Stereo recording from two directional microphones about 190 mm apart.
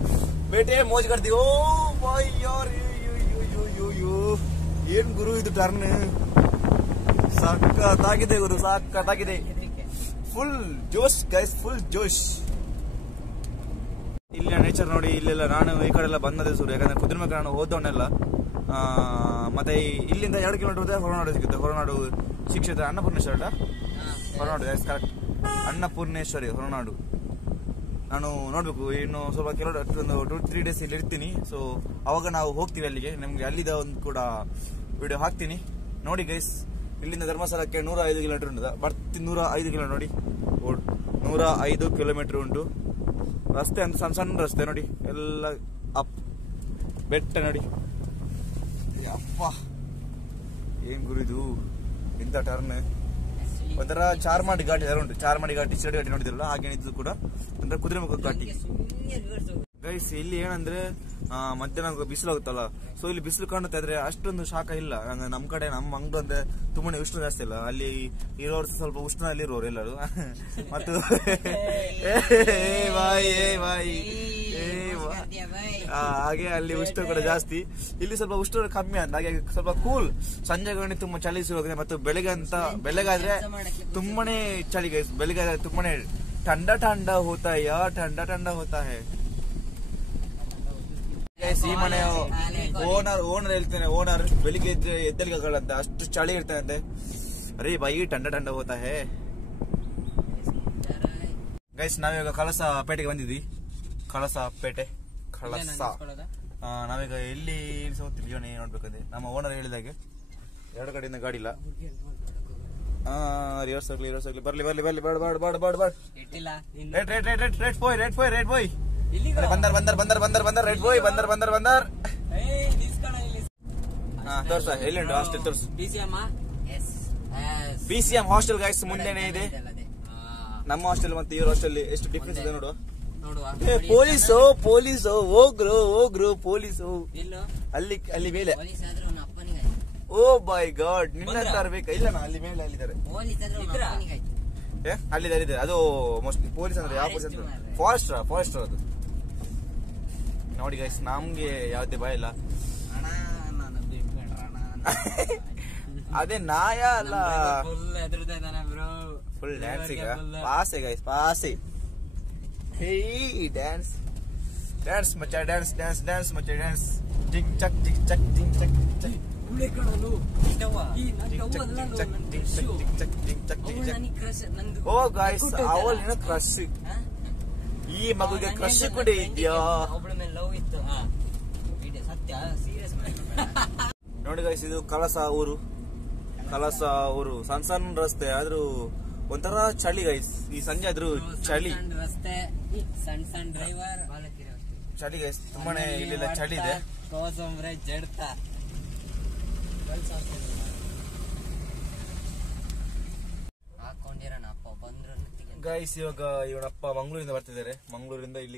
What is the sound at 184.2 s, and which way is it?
Speech, 5° right (ahead or behind).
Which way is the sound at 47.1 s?
30° left (ahead or behind).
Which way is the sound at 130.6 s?
10° left (ahead or behind).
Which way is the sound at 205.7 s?
Centre (ahead or behind).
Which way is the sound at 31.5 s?
5° left (ahead or behind).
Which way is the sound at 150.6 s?
5° right (ahead or behind).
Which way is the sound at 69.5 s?
5° left (ahead or behind).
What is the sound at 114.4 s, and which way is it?
A man's voice, 40° left (ahead or behind).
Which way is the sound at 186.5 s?
Centre (ahead or behind).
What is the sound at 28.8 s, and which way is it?
Speech, 5° left (ahead or behind).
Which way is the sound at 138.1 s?
30° left (ahead or behind).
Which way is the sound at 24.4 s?
Centre (ahead or behind).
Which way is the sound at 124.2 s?
5° right (ahead or behind).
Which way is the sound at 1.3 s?
Centre (ahead or behind).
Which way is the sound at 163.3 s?
20° left (ahead or behind).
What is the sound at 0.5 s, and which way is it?
Speech, 30° left (ahead or behind).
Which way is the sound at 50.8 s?
15° left (ahead or behind).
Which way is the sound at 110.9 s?
15° left (ahead or behind).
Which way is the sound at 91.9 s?
10° left (ahead or behind).